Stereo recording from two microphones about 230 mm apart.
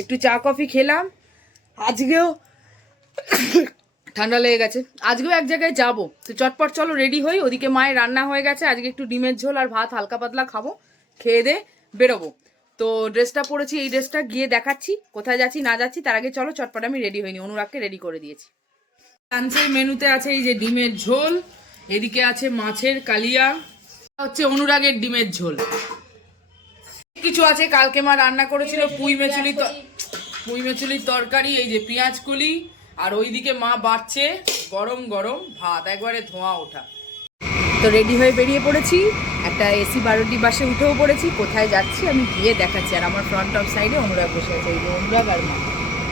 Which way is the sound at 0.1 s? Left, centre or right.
Centre.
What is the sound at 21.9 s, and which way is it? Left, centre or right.
Speech, centre.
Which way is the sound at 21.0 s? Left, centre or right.
Left.